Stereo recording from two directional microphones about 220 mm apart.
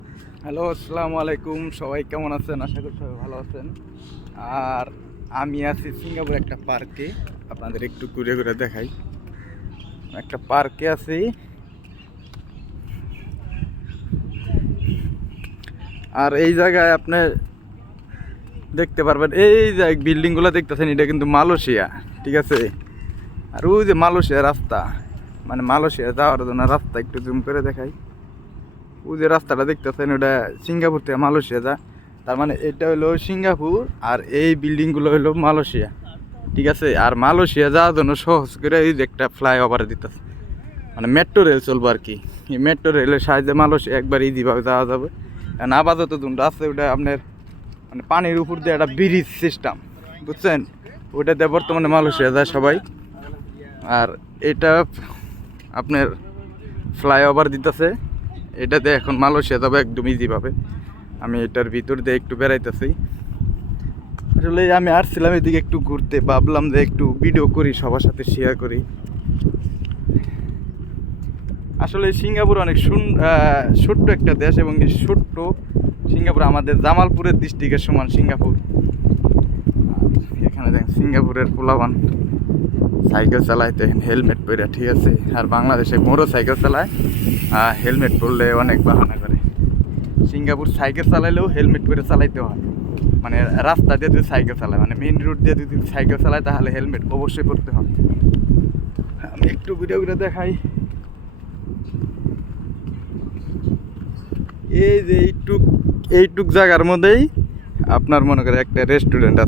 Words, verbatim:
Hello, আসসালামু আলাইকুম। সবাই কেমন আছেন? আশা করি সবাই ভালো আছেন। আর আমি আছি সিঙ্গাপুর একটা পার্কে, আপনাদের একটু ঘুরে ঘুরে দেখাই। একটা পার্কে আছি, আর এই জায়গায় আপনি দেখতে পারবেন, এই যে বিল্ডিংগুলো দেখতেছেন, এটা কিন্তু মালয়েশিয়া, ঠিক আছে। আর ওই যে মালয়েশিয়া রাস্তা, মানে মালয়েশিয়া যাওয়ার জন্য রাস্তা, একটু জুম করে দেখাই। ওই যে রাস্তাটা দেখতেছেন, ওটা সিঙ্গাপুর থেকে মালয়েশিয়া যা, তার মানে এটা হলো সিঙ্গাপুর আর এই বিল্ডিংগুলো হলো মালয়েশিয়া, ঠিক আছে। আর মালয়েশিয়া যাওয়ার জন্য সহজ করে এই যে একটা ফ্লাইওভার দিতেছে, মানে মেট্রো রেল চলবো আর কি। এই মেট্রো রেলের সাহায্যে মালয়েশিয়া একবার ইজিভাবে যাওয়া যাবে। কারণ আপাতত দুটো আছে, ওটা আপনার মানে পানির উপর দিয়ে একটা ব্রিজ সিস্টেম, বুঝছেন, ওটাতে বর্তমানে মালয়েশিয়া যায় সবাই। আর এটা আপনার ফ্লাইওভার দিতেছে, এটাতে এখন মালয়েশিয়া যাবে একদম ইজিভাবে। আমি এটার ভিতর দিয়ে একটু বেড়াইতেছি। আসলে আমি আসছিলাম এদিকে একটু ঘুরতে, ভাবলাম যে একটু ভিডিও করি, সবার সাথে শেয়ার করি। আসলে সিঙ্গাপুর অনেক ছোট্ট একটা দেশ, এবং ছোট্ট সিঙ্গাপুর আমাদের জামালপুরের ডিস্ট্রিক্টের সমান সিঙ্গাপুর। এখানে দেখেন সিঙ্গাপুরের পোলাবান সাইকেল চালায়, দেখেন হেলমেট পরে, ঠিক আছে। আর বাংলাদেশে মোটর সাইকেল চালায়, হেলমেট পরলে অনেক বাহানা করে। সিঙ্গাপুর সাইকেল চালাইলেও হেলমেট পরে চালাইতে হয়, মানে রাস্তা দিয়ে যদি সাইকেল চালায়, মানে মেন রোড দিয়ে যদি সাইকেল চালায়, তাহলে হেলমেট অবশ্যই পরতে হয়। আমি একটু ঘুরে ঘুরে দেখাই। এই যে এইটুক এইটুক জায়গার মধ্যেই আপনার মনে করে একটা রেস্টুরেন্ট আছে।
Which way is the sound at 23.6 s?
5° right (ahead or behind).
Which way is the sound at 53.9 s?
15° right (ahead or behind).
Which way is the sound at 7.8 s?
45° left (ahead or behind).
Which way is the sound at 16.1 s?
5° left (ahead or behind).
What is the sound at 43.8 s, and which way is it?
Speech, 10° right (ahead or behind).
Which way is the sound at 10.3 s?
10° left (ahead or behind).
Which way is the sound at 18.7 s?
15° left (ahead or behind).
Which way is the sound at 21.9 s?
5° left (ahead or behind).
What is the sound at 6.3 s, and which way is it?
Speech, 50° right (ahead or behind).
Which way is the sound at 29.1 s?
5° left (ahead or behind).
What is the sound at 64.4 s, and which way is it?
Speech, 5° left (ahead or behind).